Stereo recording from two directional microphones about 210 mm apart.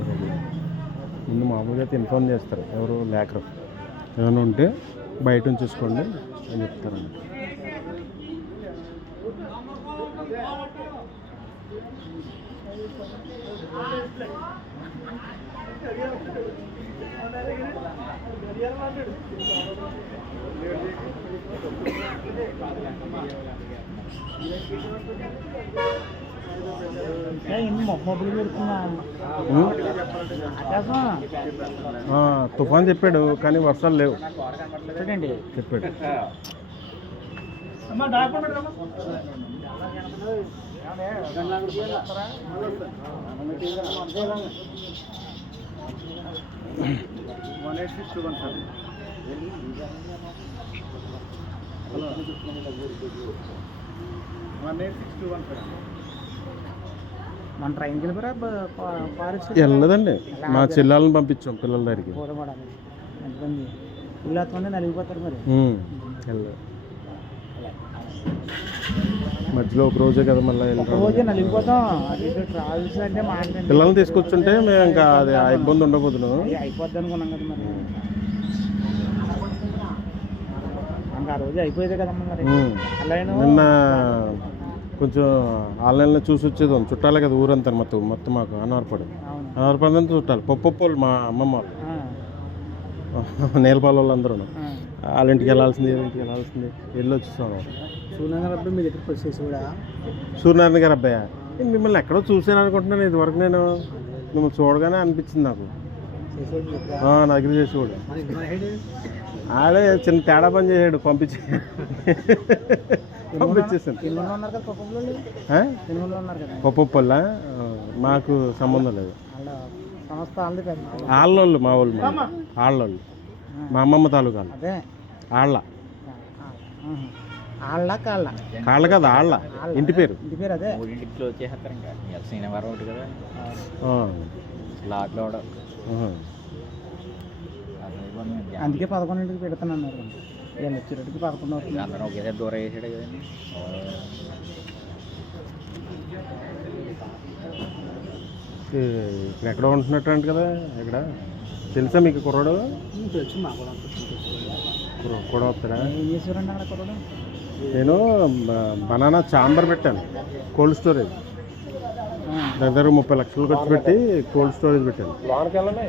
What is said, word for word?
ముందు మామూలుగా అయితే ఇన్ఫార్మ్ చేస్తారు ఎవరు లేకరు, ఏమైనా ఉంటే బయట నుంచి చూసుకోండి అని చెప్తారండి. తుఫాన్ చెప్పాడు కానీ వర్షాలు లేవు చెప్పాడు. వెళ్ళదండి, మా చెల్లెళ్ళని పంపించాం పిల్లల దగ్గరికి. మధ్యలో ఒక రోజే కదా మళ్ళీ పిల్లల్ని తీసుకొచ్చుంటే మేము ఇంకా అది ఆ ఇబ్బంది ఉండబోతున్నాం. అయిపోద్ది అనుకున్నాం కదా మరి, ఇంకా ఆ రోజు అయిపోయేది కదమ్మా మరి. నిన్న కొంచెం ఆన్లైన్లో చూసి వచ్చేది చుట్టాలే కదా ఊరంతా మొత్తం మొత్తం మాకు అనవరపడి అనవరపడి అంతా చుట్టాలి. పప్పు మా అమ్మమ్మ వాళ్ళు నేలపాల వాళ్ళు అందరూ వాళ్ళ ఇంటికి వెళ్ళాల్సింది ఇంటికి వెళ్ళాల్సింది వెళ్ళి వచ్చేస్తాం. సూర్యనారాయణ అబ్బాయి మీ దగ్గరికి వచ్చేసి కూడా సూర్యనారాయణ గారు అబ్బాయి మిమ్మల్ని ఎక్కడో చూసాను అనుకుంటున్నాను. ఇదివరకు నేను మిమ్మల్ని చూడగానే అనిపించింది నాకు. నా దగ్గర చేసి కూడా ఆడే చిన్న తేడా పని చేసాడు, పంపించే పంపించేసాను. పప్పుల్లా మాకు సంబంధం లేదు, ఆళ్ళోళ్ళు మా వాళ్ళు ఆళ్ళోళ్ళు మా అమ్మమ్మ తాలూకా ఆళ్ళ కాళ్ళ కదా ఆళ్ళ ఇంటి పేరు. అందుకే పదకొండింటికి పెడతాను వీళ్ళు వచ్చేటట్టుకి పదకొండు అవుతుంది. ఒకేసారి దూరం వేసాడు కదండి. ఇక్కడ ఎక్కడ ఉంటున్నట్టు అంట కదా, ఎక్కడ తెలుసా మీకు కుర్రాడు? తెలుసు, మా కూడా వస్తాడా? ఏం చేసారండి అక్కడ కుర్రాడు? నేను బనానా చాంబర్ పెట్టాను, కోల్డ్ స్టోరేజ్ దగ్గర ముప్పై లక్షలు ఖర్చు పెట్టి కోల్డ్ స్టోరేజ్ పెట్టాను.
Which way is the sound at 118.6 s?
55° left (ahead or behind).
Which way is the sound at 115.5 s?
55° left (ahead or behind).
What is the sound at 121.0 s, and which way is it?
A man's voice, 55° left (ahead or behind).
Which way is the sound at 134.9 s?
Centre (ahead or behind).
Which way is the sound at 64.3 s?
10° left (ahead or behind).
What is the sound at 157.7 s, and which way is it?
Speech, 50° left (ahead or behind).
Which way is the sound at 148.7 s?
55° left (ahead or behind).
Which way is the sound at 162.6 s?
55° left (ahead or behind).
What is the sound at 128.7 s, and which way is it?
Speech, 55° left (ahead or behind).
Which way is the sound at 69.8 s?
55° left (ahead or behind).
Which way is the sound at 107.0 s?
50° left (ahead or behind).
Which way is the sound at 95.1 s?
50° left (ahead or behind).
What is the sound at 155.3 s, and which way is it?
Speech, 50° left (ahead or behind).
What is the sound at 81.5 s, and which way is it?
Speech, 10° left (ahead or behind).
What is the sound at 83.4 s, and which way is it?
Speech, 50° left (ahead or behind).